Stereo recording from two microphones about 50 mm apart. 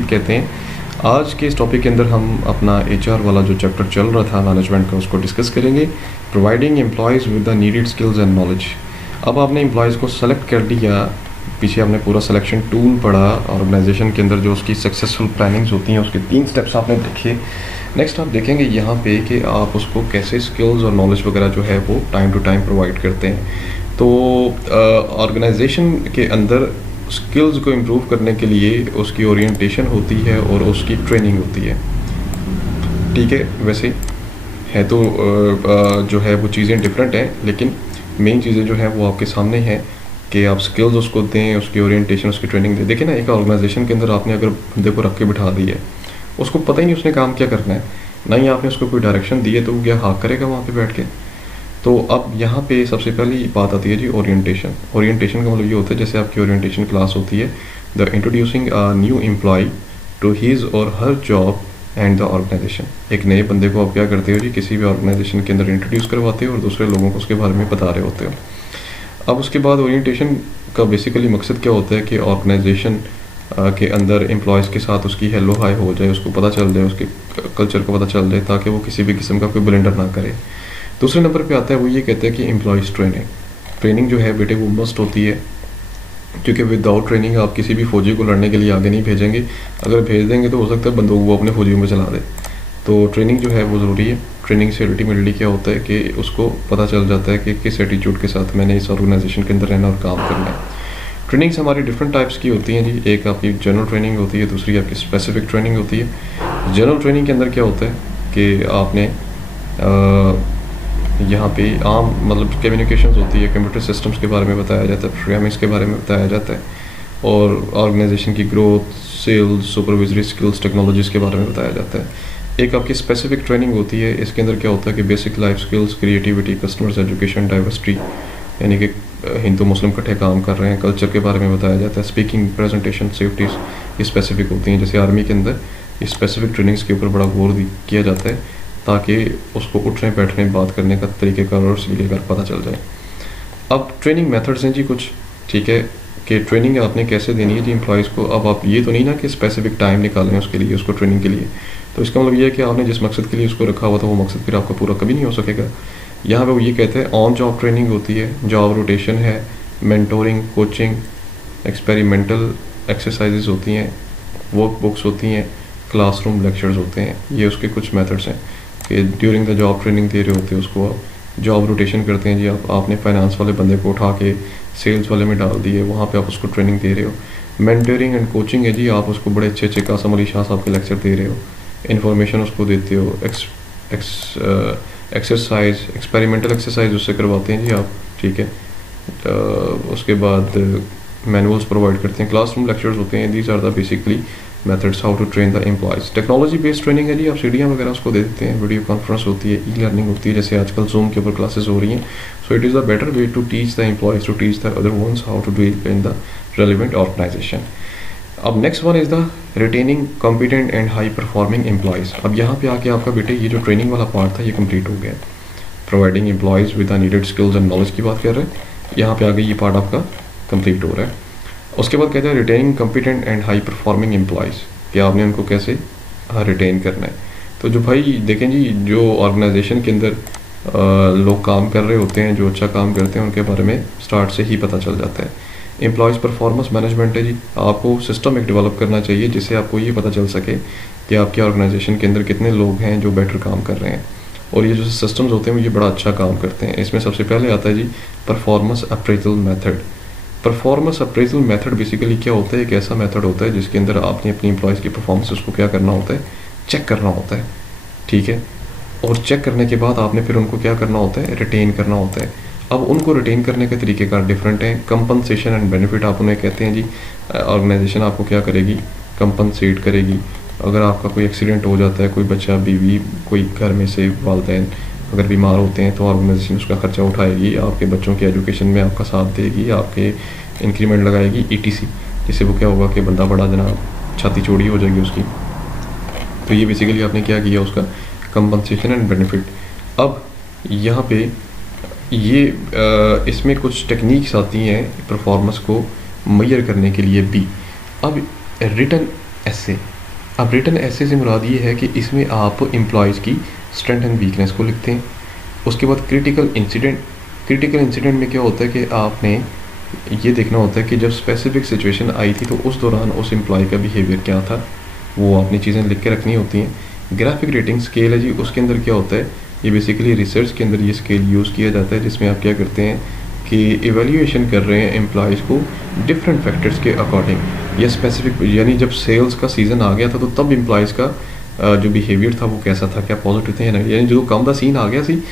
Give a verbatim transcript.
कहते हैं। आज के इस टॉपिक के अंदर हम अपना एचआर वाला जो चैप्टर चल रहा था मैनेजमेंट का उसको डिस्कस करेंगे, providing employees with the needed skills and knowledge. अब आपने एम्प्लॉयज़ को सेलेक्ट कर लिया, पीछे आपने पूरा सिलेक्शन टूल पढ़ा, ऑर्गेनाइजेशन के अंदर जो उसकी सक्सेसफुल प्लानिंग्स होती हैं उसके तीन स्टेप्स आपने देखे। नेक्स्ट आप देखेंगे यहाँ पे कि आप उसको कैसे स्किल्स और नॉलेज वगैरह जो है वो टाइम टू टाइम प्रोवाइड करते हैं। तो ऑर्गेनाइजेशन के अंदर स्किल्स को इम्प्रूव करने के लिए उसकी ओरिएंटेशन होती है और उसकी ट्रेनिंग होती है, ठीक है। वैसे है तो आ, जो है वो चीज़ें डिफरेंट हैं, लेकिन मेन चीज़ें जो है वो आपके सामने हैं कि आप स्किल्स उसको दें, उसकी ओरिएंटेशन, उसकी ट्रेनिंग दें। देखिए ना, एक ऑर्गेनाइजेशन के अंदर आपने अगर बंदे को रख के बिठा दी है, उसको पता ही नहीं उसने काम क्या करना है, ना ही आपने उसको कोई डायरेक्शन दी है, तो वो क्या हाँ करेगा वहाँ पे बैठ के। तो अब यहाँ पे सबसे पहली बात आती है जी ओरिएंटेशन। ओरिएंटेशन का मतलब ये होता है जैसे आपकी ओरिएंटेशन क्लास होती है, the introducing a new employ to his और हर जॉब एंड द ऑर्गेनाइजेशन। एक नए बंदे को आप क्या करते हो जी, किसी भी ऑर्गेनाइजेशन के अंदर इंट्रोड्यूस करवाते हो और दूसरे लोगों को उसके बारे में बता रहे होते हो। अब उसके बाद ओरिएंटेशन का बेसिकली मकसद क्या होता है कि ऑर्गेनाइजेशन के अंदर एम्प्लॉयज़ के साथ उसकी हेलो हाई हो जाए, उसको पता चल जाए, उसके कल्चर को पता चल जाए, ताकि वो किसी भी किस्म का कोई ब्लेंडर ना करे। दूसरे नंबर पे आता है वो ये कहते हैं कि एम्प्लॉयज़ ट्रेनिंग। ट्रेनिंग जो है बेटे वो मस्ट होती है, क्योंकि विदाउट ट्रेनिंग आप किसी भी फौजी को लड़ने के लिए आगे नहीं भेजेंगे। अगर भेज देंगे तो हो सकता है बंदूक वो अपने फौजियों में चला दे। तो ट्रेनिंग जो है वो ज़रूरी है। ट्रेनिंग से अल्टीमेटली क्या होता है कि उसको पता चल जाता है कि किस एटीट्यूड के साथ मैंने इस ऑर्गेनाइजेशन के अंदर रहना और काम करना है। ट्रेनिंग्स हमारी डिफरेंट टाइप्स की होती हैं जी। एक आपकी जनरल ट्रेनिंग होती है, दूसरी आपकी स्पेसिफिक ट्रेनिंग होती है। जनरल ट्रेनिंग के अंदर क्या होता है कि आपने यहाँ पे आम मतलब कम्युनिकेशंस होती है, कंप्यूटर सिस्टम्स के बारे में बताया जाता है, प्रोग्रामिंग्स के बारे में बताया जाता है, और ऑर्गेनाइजेशन की growth, sales, supervisory skills, technologies के बारे में बताया जाता है। एक आपकी स्पेसिफिक ट्रेनिंग होती है, इसके अंदर क्या होता है कि basic life skills, creativity, customers education, diversity, यानी कि हिंदू मुस्लिम इकट्ठे काम कर रहे हैं, कल्चर के बारे में बताया जाता है, स्पीकिंग, प्रेजेंटेशन, सेफ्टीज, ये स्पेसिफिक होती हैं। जैसे आर्मी के अंदर ये स्पेसिफिक ट्रेनिंग्स के ऊपर बड़ा गौर किया जाता है, ताकि उसको उठने बैठने बात करने का तरीक़ेकार और सलीक़ेकार पता चल जाए। अब ट्रेनिंग मेथड्स हैं जी कुछ, ठीक है, कि ट्रेनिंग आपने कैसे देनी है जी एम्प्लॉयज़ को। अब आप ये तो नहीं ना कि स्पेसिफिक टाइम निकालें उसके लिए, उसको ट्रेनिंग के लिए। तो इसका मतलब ये है कि आपने जिस मकसद के लिए उसको रखा हुआ था वो मकसद फिर आपका पूरा कभी नहीं हो सकेगा। यहाँ पे वो ये कहते हैं ऑन जॉब ट्रेनिंग होती है, जॉब रोटेशन है, मेंटोरिंग, कोचिंग, एक्सपेरिमेंटल एक्सरसाइजेज होती हैं, वर्क बुक्स होती हैं, क्लासरूम लेक्चर्स होते हैं। ये उसके कुछ मेथड्स हैं कि ड्यूरिंग द जॉब ट्रेनिंग दे रहे होते हैं उसको आप। जॉब रोटेशन करते हैं जी आप, आपने फाइनेंस वाले बंदे को उठा के सेल्स वाले में डाल दिए, वहाँ पे आप उसको ट्रेनिंग दे रहे हो। मेंटरिंग एंड कोचिंग है जी, आप उसको बड़े अच्छे अच्छे कासम अली शाह साहब के लेक्चर दे रहे हो, इन्फॉर्मेशन उसको देते हो, एक्सरसाइज एक्सपेरिमेंटल एक्सरसाइज उससे करवाते हैं जी आप, ठीक है। उसके बाद मैनुअल्स प्रोवाइड करते हैं, क्लासरूम लेक्चर्स होते हैं। These are the basically methods how to train the employees. Technology based training है जी, आप सीढ़ियाँ वगैरह उसको दे देते हैं, वीडियो कॉन्फ्रेंस होती है, ई लर्निंग होती है, जैसे आजकल जूम के ऊपर क्लासेस हो रही हैं। So it is the better way to teach the employees to teach the other ones how to deal in the relevant organisation. अब next one is the retaining competent and high performing employees. अब यहाँ पे आके आपका बेटे ये जो training वाला पार्ट था ये कंप्लीट हो गया। Providing employees with the needed skills and knowledge की बात कर रहे हैं, यहाँ पे आगे ये पार्ट आपका कंप्लीट हो रहा है। उसके बाद कहते हैं retaining competent and high performing employees, कि आपने उनको कैसे हाँ रिटेन करना है। तो जो भाई देखें जी, जो ऑर्गेनाइजेशन के अंदर लोग काम कर रहे होते हैं, जो अच्छा काम करते हैं, उनके बारे में स्टार्ट से ही पता चल जाता है। एम्प्लॉयज़ परफॉर्मेंस मैनेजमेंट है जी, आपको सिस्टम एक डेवलप करना चाहिए जिससे आपको ये पता चल सके कि आपके ऑर्गेनाइजेशन के अंदर कितने लोग हैं जो बेटर काम कर रहे हैं, और ये जो सिस्टम्स होते हैं वो ये बड़ा अच्छा काम करते हैं। इसमें सबसे पहले आता है जी performance appraisal method. Performance appraisal method basically क्या होता है, एक ऐसा मेथड होता है जिसके अंदर आपने अपनी एम्प्लॉयज़ की परफॉर्मेंस उसको क्या करना होता है, चेक करना होता है, ठीक है। और चेक करने के बाद आपने फिर उनको क्या करना होता है, रिटेन करना होता है। अब उनको रिटेन करने के तरीके का डिफरेंट है। कंपनसेशन एंड बेनिफिट आप उन्हें कहते हैं जी, ऑर्गेनाइजेशन आपको क्या करेगी, कंपनसेट करेगी। अगर आपका कोई एक्सीडेंट हो जाता है, कोई बच्चा, बीवी, कोई घर में से वालिदैन अगर बीमार होते हैं, तो ऑर्गेनाइजेशन उसका खर्चा उठाएगी, आपके बच्चों की एजुकेशन में आपका साथ देगी, आपके इंक्रीमेंट लगाएगी, ई टी सी। जिससे वो क्या होगा कि बंदा बड़ा जनाब छाती चौड़ी हो जाएगी उसकी। तो ये बेसिकली आपने क्या किया, उसका कंपनसेशन एंड बेनिफिट। अब यहाँ पे ये आ, इसमें कुछ टेक्निक्स आती हैं परफॉर्मेंस को मेजर करने के लिए भी। अब रिटन एसे, अब रिटन एसे से मुराद ये है कि इसमें आप एम्प्लॉयज़ की स्ट्रेंथ एंड वीकनेस को लिखते हैं। उसके बाद क्रिटिकल इंसिडेंट, क्रिटिकल इंसिडेंट में क्या होता है कि आपने ये देखना होता है कि जब स्पेसिफिक सिचुएशन आई थी तो उस दौरान उस एम्प्लॉय का बिहेवियर क्या था, वो आपने चीज़ें लिख के रखनी होती हैं। ग्राफिक रेटिंग स्केल है जी, उसके अंदर क्या होता है, ये बेसिकली रिसर्च के अंदर ये स्केल यूज़ किया जाता है, जिसमें आप क्या करते हैं कि एवेल्यूएशन कर रहे हैं एम्प्लॉयज़ को डिफरेंट फैक्टर्स के अकॉर्डिंग या स्पेसिफिक, यानी जब सेल्स का सीज़न आ गया था तो तब एम्प्लॉयज़ का जो बिहेवियर था वो कैसा था, क्या पॉजिटिव थे या नहीं। यानी जो कम दा सीन आ गया सी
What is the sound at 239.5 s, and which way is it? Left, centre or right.
Speech, centre.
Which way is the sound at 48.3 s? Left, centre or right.
Centre.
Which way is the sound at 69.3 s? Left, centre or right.
Centre.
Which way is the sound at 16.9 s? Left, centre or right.
Left.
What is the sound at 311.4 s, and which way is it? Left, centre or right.
Speech, centre.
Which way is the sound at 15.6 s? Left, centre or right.
Left.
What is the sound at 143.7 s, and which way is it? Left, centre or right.
Speech, centre.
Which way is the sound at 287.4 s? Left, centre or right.
Centre.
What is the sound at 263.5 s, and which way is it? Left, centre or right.
Speech, centre.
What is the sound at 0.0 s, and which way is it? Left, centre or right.
Speech, centre.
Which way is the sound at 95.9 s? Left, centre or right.
Centre.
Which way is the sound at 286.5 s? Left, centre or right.
Centre.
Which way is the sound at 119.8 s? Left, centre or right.
Centre.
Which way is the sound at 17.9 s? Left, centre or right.
Centre.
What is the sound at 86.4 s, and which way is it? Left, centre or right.
Speech, centre.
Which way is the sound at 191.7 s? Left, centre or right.
Centre.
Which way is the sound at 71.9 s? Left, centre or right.
Centre.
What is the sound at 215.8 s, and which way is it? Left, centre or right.
Speech, centre.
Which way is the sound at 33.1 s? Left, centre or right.
Centre.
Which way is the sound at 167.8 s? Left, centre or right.
Centre.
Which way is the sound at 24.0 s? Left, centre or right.
Centre.